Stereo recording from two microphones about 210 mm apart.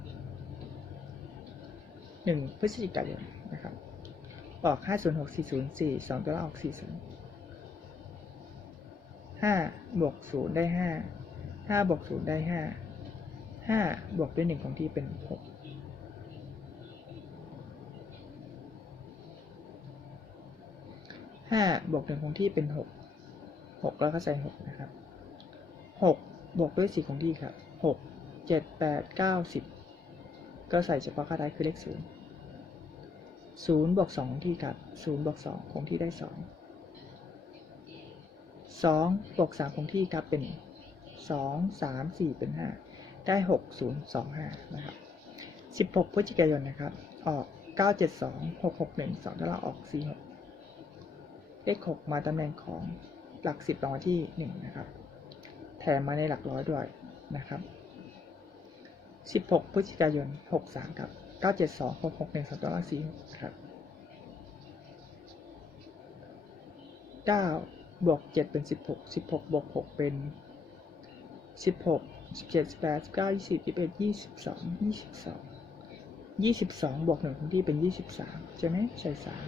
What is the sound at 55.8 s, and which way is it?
Speech, 20° right (ahead or behind).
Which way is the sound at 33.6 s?
20° right (ahead or behind).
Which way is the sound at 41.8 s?
15° right (ahead or behind).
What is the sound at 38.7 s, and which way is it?
Speech, 20° right (ahead or behind).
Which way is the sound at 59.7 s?
15° right (ahead or behind).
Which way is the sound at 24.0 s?
15° right (ahead or behind).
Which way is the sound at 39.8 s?
20° right (ahead or behind).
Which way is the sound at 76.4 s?
20° right (ahead or behind).